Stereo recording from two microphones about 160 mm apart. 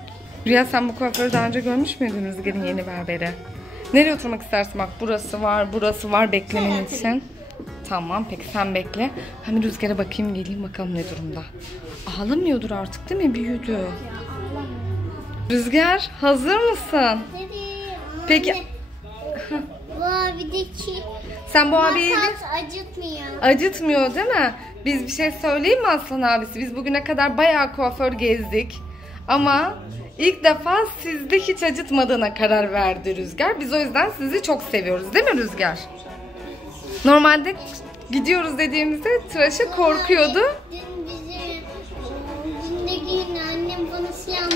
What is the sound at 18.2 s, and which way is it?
A woman's voice, 5° left (ahead or behind).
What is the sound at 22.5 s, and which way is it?
A child's voice, 20° right (ahead or behind).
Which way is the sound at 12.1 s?
Centre (ahead or behind).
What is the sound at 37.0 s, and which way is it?
A woman's voice, 5° right (ahead or behind).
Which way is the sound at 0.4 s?
10° right (ahead or behind).